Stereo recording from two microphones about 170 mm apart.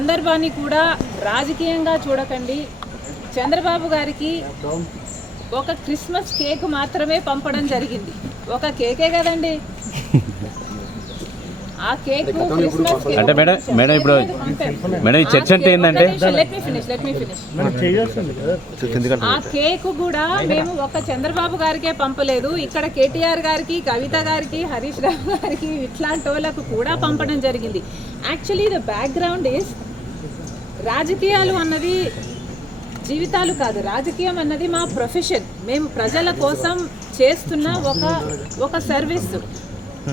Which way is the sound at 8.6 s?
Centre (ahead or behind).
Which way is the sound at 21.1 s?
Centre (ahead or behind).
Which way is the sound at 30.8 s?
5° right (ahead or behind).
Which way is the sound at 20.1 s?
5° left (ahead or behind).